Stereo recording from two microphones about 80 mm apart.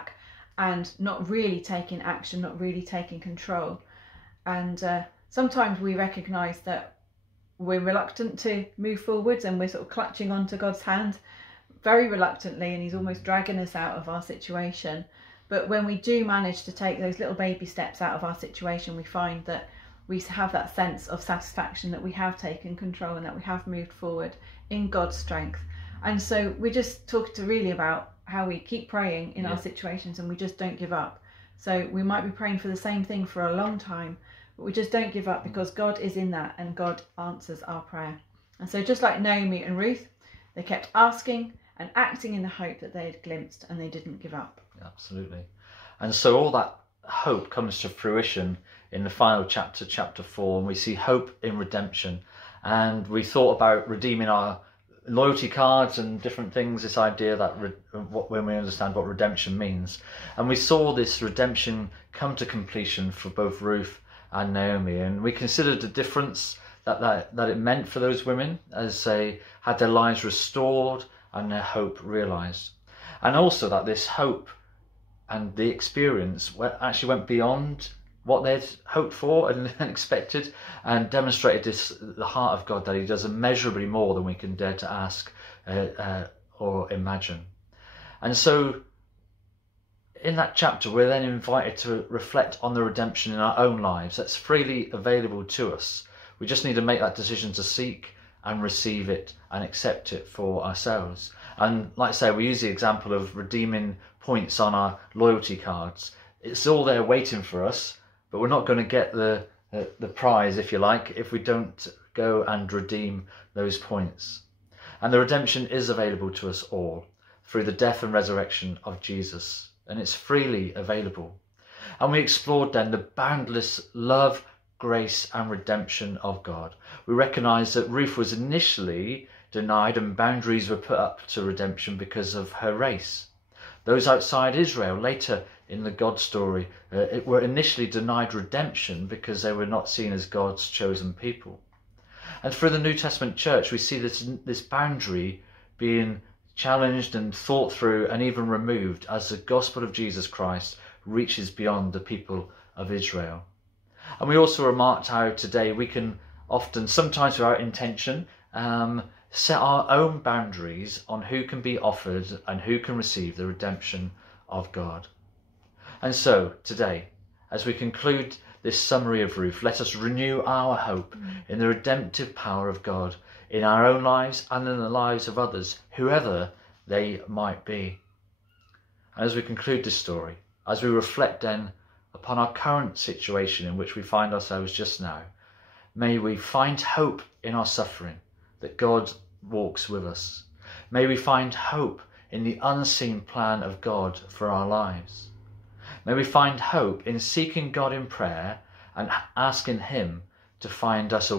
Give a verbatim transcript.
and not really taking action, not really taking control. And uh, sometimes we recognise that we're reluctant to move forwards, and we're sort of clutching onto God's hand very reluctantly, and he's almost dragging us out of our situation. But when we do manage to take those little baby steps out of our situation, we find that we have that sense of satisfaction that we have taken control and that we have moved forward in God's strength. And so we're just talking to really about how we keep praying in yeah. our situations, and we just don't give up. So we might be praying for the same thing for a long time, but we just don't give up, because God is in that and God answers our prayer. And so just like Naomi and Ruth, they kept asking and acting in the hope that they had glimpsed, and they didn't give up. Absolutely. And so all that hope comes to fruition in the final chapter, chapter four, and we see hope in redemption. And we thought about redeeming our loyalty cards and different things, this idea that re what, when we understand what redemption means. And we saw this redemption come to completion for both Ruth and Naomi, and we considered the difference that, that, that it meant for those women as they had their lives restored and their hope realised. And also that this hope and the experience actually went beyond what they'd hoped for and expected, and demonstrated this the heart of God, that he does immeasurably more than we can dare to ask uh, uh, or imagine. And so in that chapter we're then invited to reflect on the redemption in our own lives that's freely available to us. We just need to make that decision to seek and receive it and accept it for ourselves. And like I say, we use the example of redeeming points on our loyalty cards. It's all there waiting for us, but we're not going to get the, the, the prize, if you like, if we don't go and redeem those points. And the redemption is available to us all through the death and resurrection of Jesus, and it's freely available. And we explored then the boundless love, grace and redemption of God. We recognised that Ruth was initially denied, and boundaries were put up to redemption because of her race. Those outside Israel later in the God story uh, it were initially denied redemption because they were not seen as God's chosen people. And through the New Testament church we see this, this boundary being challenged and thought through and even removed as the gospel of Jesus Christ reaches beyond the people of Israel. And we also remarked how today we can often, sometimes without intention, um, set our own boundaries on who can be offered and who can receive the redemption of God. And so today, as we conclude this summary of Ruth, let us renew our hope in the redemptive power of God in our own lives and in the lives of others, whoever they might be. And as we conclude this story, as we reflect then upon our current situation in which we find ourselves just now, may we find hope in our suffering, that God walks with us. May we find hope in the unseen plan of God for our lives. May we find hope in seeking God in prayer and asking him to find us a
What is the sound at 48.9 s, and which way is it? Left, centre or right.
Speech, left.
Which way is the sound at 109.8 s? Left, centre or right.
Centre.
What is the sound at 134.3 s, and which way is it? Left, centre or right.
Speech, left.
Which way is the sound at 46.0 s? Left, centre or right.
Left.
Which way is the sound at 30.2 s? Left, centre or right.
Right.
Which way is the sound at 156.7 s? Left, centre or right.
Left.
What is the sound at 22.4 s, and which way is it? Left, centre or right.
Speech, right.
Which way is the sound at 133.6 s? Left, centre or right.
Left.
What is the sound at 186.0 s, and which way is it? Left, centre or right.
Speech, left.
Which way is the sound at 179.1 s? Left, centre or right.
Left.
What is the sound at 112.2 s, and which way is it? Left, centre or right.
Speech, left.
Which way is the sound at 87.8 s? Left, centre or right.
Left.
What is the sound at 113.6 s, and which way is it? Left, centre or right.
Speech, left.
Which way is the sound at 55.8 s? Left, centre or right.
Centre.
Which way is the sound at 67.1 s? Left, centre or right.
Left.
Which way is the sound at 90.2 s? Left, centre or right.
Left.